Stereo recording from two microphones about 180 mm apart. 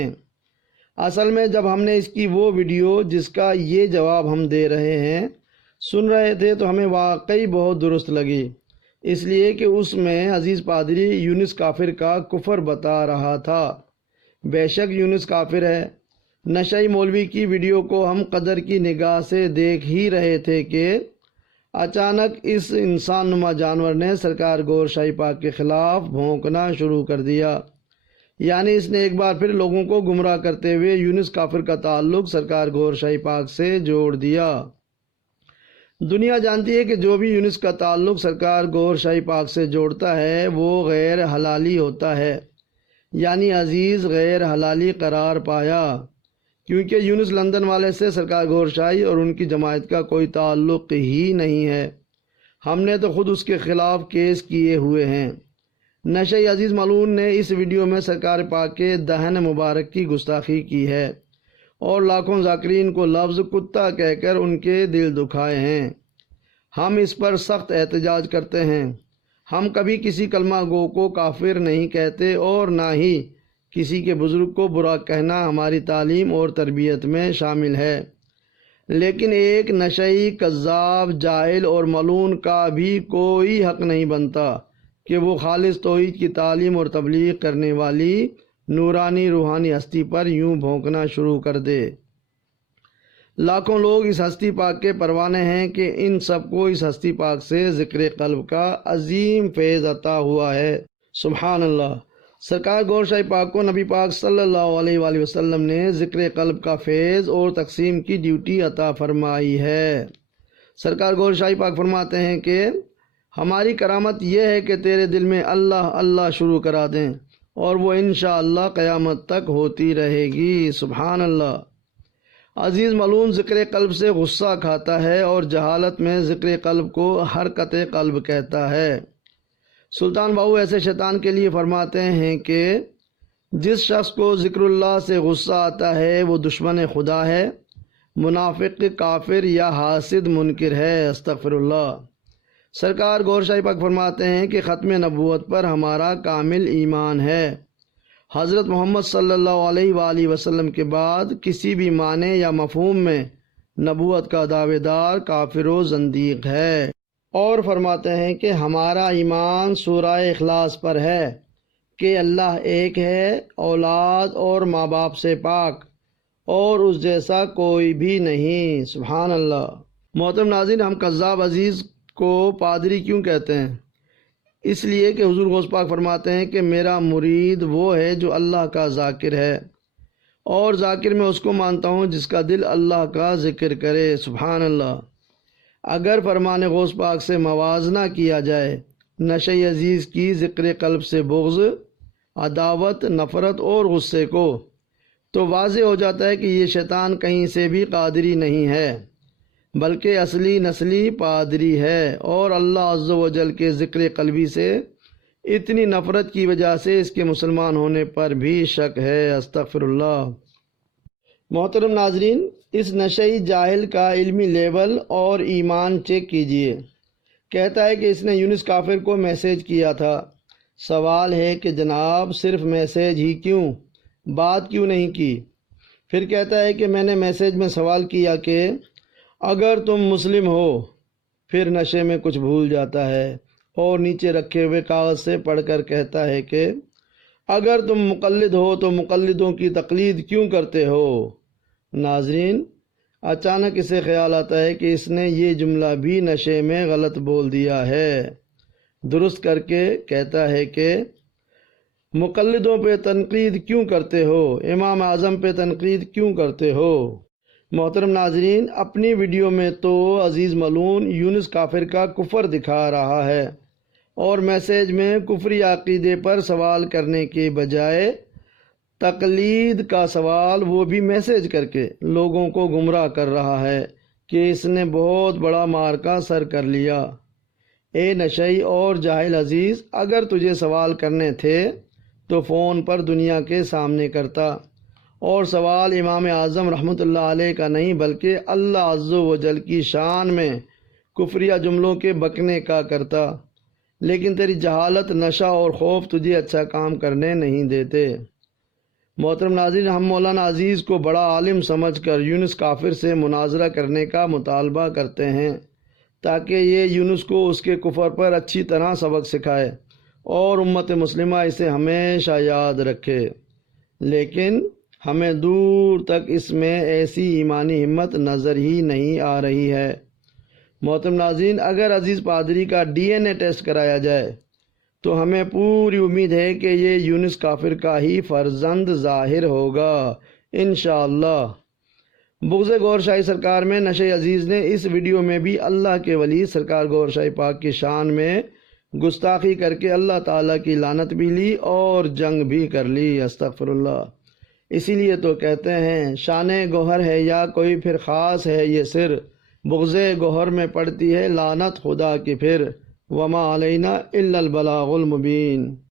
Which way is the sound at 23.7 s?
50° right (ahead or behind).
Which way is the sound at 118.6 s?
55° right (ahead or behind).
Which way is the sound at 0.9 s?
50° right (ahead or behind).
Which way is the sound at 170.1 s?
60° right (ahead or behind).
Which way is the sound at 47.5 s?
55° right (ahead or behind).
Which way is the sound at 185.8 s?
45° right (ahead or behind).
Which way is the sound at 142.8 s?
60° right (ahead or behind).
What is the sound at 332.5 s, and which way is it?
A man's voice, 50° right (ahead or behind).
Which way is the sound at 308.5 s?
50° right (ahead or behind).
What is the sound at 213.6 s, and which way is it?
A man's voice, 40° right (ahead or behind).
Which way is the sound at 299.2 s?
45° right (ahead or behind).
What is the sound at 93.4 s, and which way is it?
Speech, 55° right (ahead or behind).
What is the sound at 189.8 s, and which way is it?
A man's voice, 55° right (ahead or behind).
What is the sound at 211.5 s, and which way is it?
Speech, 40° right (ahead or behind).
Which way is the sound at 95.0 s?
55° right (ahead or behind).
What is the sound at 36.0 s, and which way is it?
A man's voice, 55° right (ahead or behind).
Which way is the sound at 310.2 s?
35° right (ahead or behind).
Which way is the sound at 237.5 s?
45° right (ahead or behind).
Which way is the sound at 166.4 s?
45° right (ahead or behind).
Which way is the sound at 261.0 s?
45° right (ahead or behind).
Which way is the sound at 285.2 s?
45° right (ahead or behind).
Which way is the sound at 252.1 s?
50° right (ahead or behind).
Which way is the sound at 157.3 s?
40° right (ahead or behind).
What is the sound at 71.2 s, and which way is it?
Speech, 60° right (ahead or behind).